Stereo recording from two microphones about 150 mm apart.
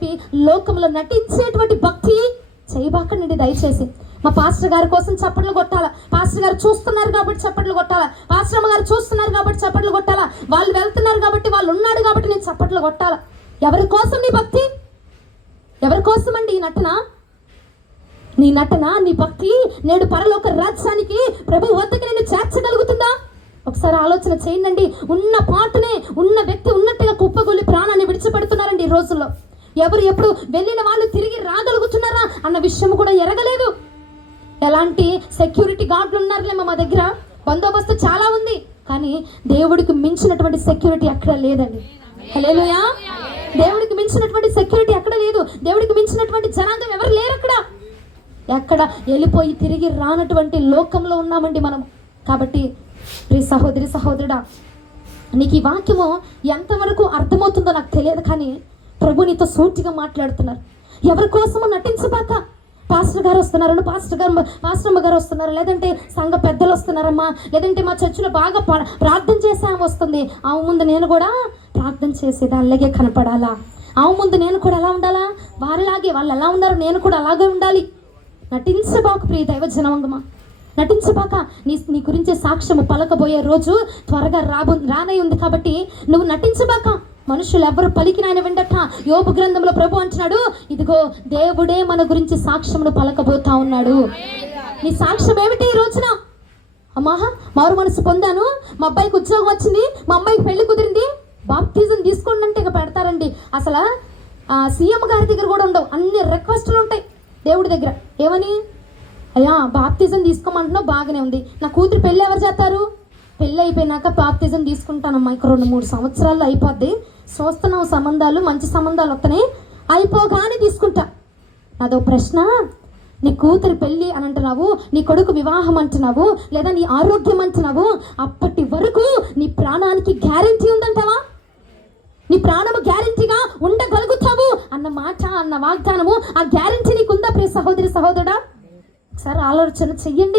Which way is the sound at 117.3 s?
35° right (ahead or behind).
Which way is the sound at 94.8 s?
35° right (ahead or behind).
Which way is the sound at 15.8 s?
35° right (ahead or behind).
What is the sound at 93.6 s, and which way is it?
A woman's voice, 35° right (ahead or behind).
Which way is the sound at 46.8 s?
35° right (ahead or behind).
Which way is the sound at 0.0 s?
35° right (ahead or behind).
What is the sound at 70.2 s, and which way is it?
A woman's voice, 35° right (ahead or behind).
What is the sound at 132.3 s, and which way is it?
A woman's voice, 35° right (ahead or behind).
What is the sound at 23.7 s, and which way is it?
Speech, 35° right (ahead or behind).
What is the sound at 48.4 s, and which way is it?
A woman's voice, 35° right (ahead or behind).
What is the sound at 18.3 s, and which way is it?
A woman's voice, 35° right (ahead or behind).